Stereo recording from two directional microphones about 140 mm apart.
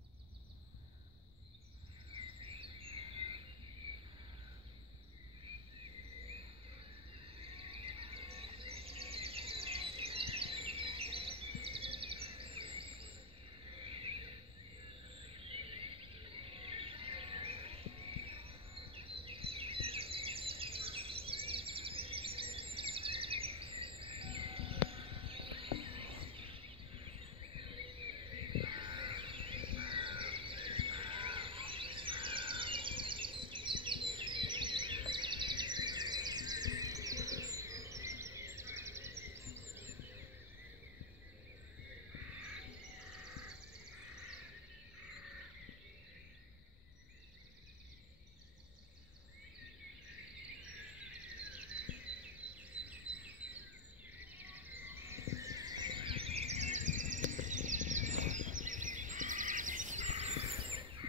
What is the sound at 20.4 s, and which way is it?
Bird vocalization, 45° right (ahead or behind).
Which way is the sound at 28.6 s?
35° right (ahead or behind).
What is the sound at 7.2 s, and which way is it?
Bird vocalization, 45° right (ahead or behind).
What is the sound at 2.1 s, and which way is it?
Insect, 45° right (ahead or behind).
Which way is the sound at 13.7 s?
40° right (ahead or behind).